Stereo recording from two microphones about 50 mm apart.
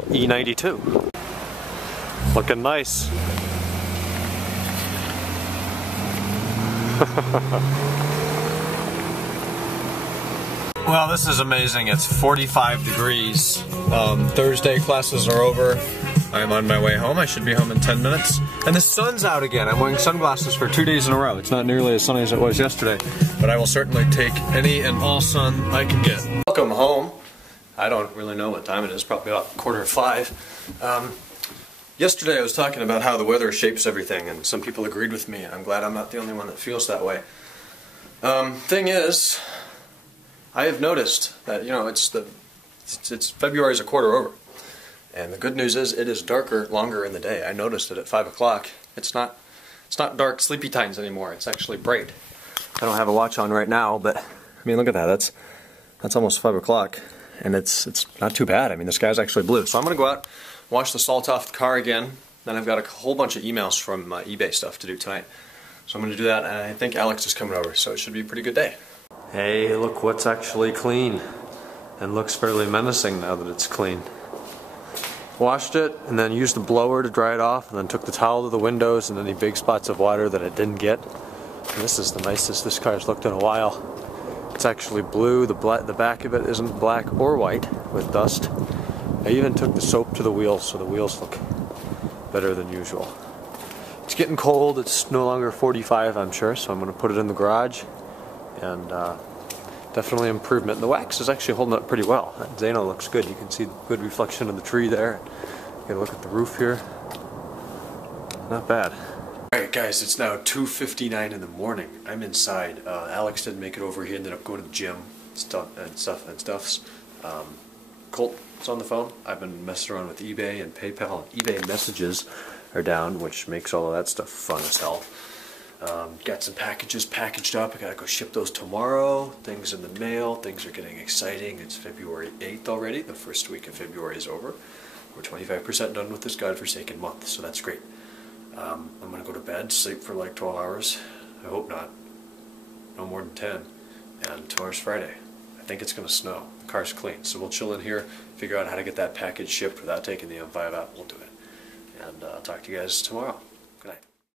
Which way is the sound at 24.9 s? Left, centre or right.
Right.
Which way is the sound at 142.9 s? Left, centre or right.
Centre.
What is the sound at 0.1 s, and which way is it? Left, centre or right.
Speech, centre.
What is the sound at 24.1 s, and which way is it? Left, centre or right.
Speech, centre.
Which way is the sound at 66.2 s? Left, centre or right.
Centre.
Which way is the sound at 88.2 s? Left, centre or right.
Centre.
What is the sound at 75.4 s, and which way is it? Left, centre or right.
Speech, centre.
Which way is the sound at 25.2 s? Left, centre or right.
Centre.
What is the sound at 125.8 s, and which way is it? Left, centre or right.
Speech, centre.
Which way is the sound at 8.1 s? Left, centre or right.
Right.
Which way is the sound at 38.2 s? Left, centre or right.
Centre.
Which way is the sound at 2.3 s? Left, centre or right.
Centre.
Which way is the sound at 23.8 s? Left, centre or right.
Centre.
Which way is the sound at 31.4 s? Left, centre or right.
Centre.